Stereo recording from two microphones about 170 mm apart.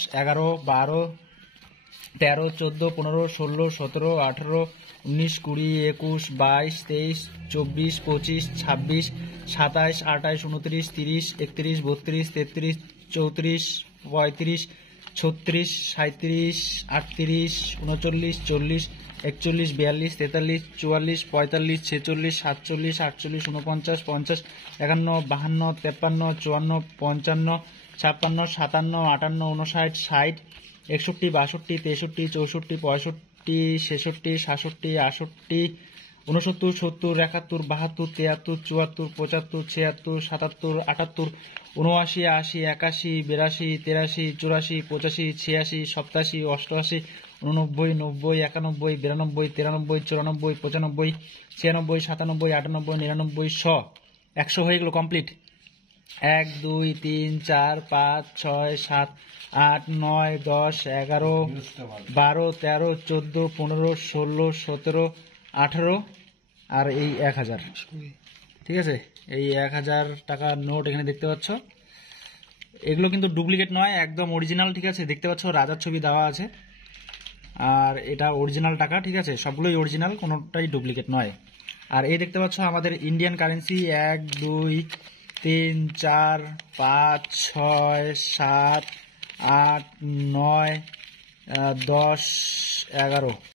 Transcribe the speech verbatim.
এগারো বারো তেরো চোদ্দো পনেরো ষোলো সতেরো আঠেরো উনিশ কুড়ি একুশ বাইশ তেইশ চব্বিশ পঁচিশ ছাব্বিশ সাতাইশ আঠাইশ উনত্রিশ তিরিশ একত্রিশ বত্রিশ তেত্রিশ চৌত্রিশ পঁয়ত্রিশ ছত্রিশ সাঁত্রিশ আটত্রিশ উনচল্লিশ চল্লিশ একচল্লিশ বিয়াল্লিশ তেতাল্লিশ চুয়াল্লিশ পঁয়তাল্লিশ ছেচল্লিশ সাতচল্লিশ আটচল্লিশ উনপঞ্চাশ পঞ্চাশ একান্ন বাহান্ন তেপ্পান্ন চুয়ান্ন পঞ্চান্ন ছাপ্পান্ন সাতান্ন আটান্ন উনষাট ষাট একষট্টি বাষট্টি তেষট্টি চৌষট্টি পঁয়ষট্টি ছেষট্টি সাতষট্টি আটষট্টি উনসত্তর সত্তর একাত্তর বাহাত্তর তিয়াত্তর চুয়াত্তর পঁচাত্তর ছিয়াত্তর সাতাত্তর আটাত্তর উনআশি আশি একাশি বিরাশি তিরাশি চুরাশি পঁচাশি ছিয়াশি সপ্তাশি অষ্টআশি উননব্বই নব্বই একানব্বই বিরানব্বই তিরানব্বই চুরানব্বই পঁচানব্বই ছিয়ানব্বই সাতানব্বই আটানব্বই নিরানব্বই শ একশো হয়ে গেল কমপ্লিট। এক দুই তিন চার পাঁচ ছয় সাত আট নয় দশ এগারো বারো তেরো চোদ্দ পনেরো ষোলো সতেরো আঠারো আর এই এক হাজার। ঠিক আছে, এই এক হাজার টাকার নোট এখানে দেখতে পাচ্ছ। এগুলো কিন্তু ডুপ্লিকেট নয়, একদম অরিজিনাল। ঠিক আছে, দেখতে পাচ্ছ রাজার ছবি দেওয়া আছে, আর এটা অরিজিনাল টাকা। ঠিক আছে, সবগুলোই অরিজিনাল, কোনোটাই ডুপ্লিকেট নয়। আর এই দেখতে পাচ্ছ আমাদের ইন্ডিয়ান কারেন্সি এক দুই তিন চার পাঁচ ছয় সাত আট নয় দশ এগারো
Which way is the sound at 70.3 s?
85° left.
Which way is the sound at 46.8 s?
55° left (ahead or behind).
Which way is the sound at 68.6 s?
90° left.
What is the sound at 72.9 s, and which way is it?
Speech, 70° left (ahead or behind).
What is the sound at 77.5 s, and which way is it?
Speech, 65° left (ahead or behind).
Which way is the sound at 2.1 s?
55° left (ahead or behind).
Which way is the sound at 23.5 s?
60° left (ahead or behind).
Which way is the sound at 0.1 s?
50° left (ahead or behind).